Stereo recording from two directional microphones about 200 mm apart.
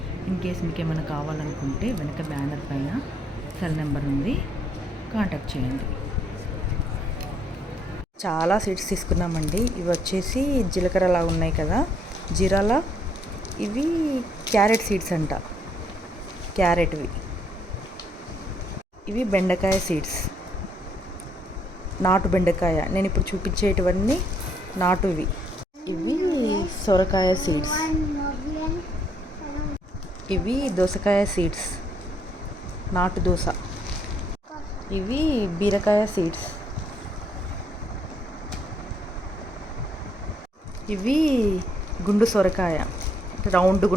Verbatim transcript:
In case మీకు ఏమైనా కావాలనుకుంటే వెనక బ్యానర్ పైన సెల్ నెంబర్ ఉంది, కాంటాక్ట్ చేయండి. చాలా సీడ్స్ తీసుకున్నామండి. ఇవి వచ్చేసి జీలకర్రలా ఉన్నాయి కదా, జీరాలా. ఇవి క్యారెట్ సీడ్స్ అంట, క్యారెట్వి. ఇవి బెండకాయ సీడ్స్, నాటు బెండకాయ. నేను ఇప్పుడు చూపించేటివన్నీ నాటువి. ఇవి సొరకాయ సీడ్స్. ఇవి దోసకాయ సీడ్స్, నాటు దోస. ఇవి బీరకాయ సీడ్స్. ఇవి గుండు సొరకాయ, రౌండ్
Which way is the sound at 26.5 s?
20° left (ahead or behind).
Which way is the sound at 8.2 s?
Centre (ahead or behind).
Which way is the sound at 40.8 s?
5° left (ahead or behind).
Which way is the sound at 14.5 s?
15° left (ahead or behind).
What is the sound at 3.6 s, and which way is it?
Speech, centre (ahead or behind).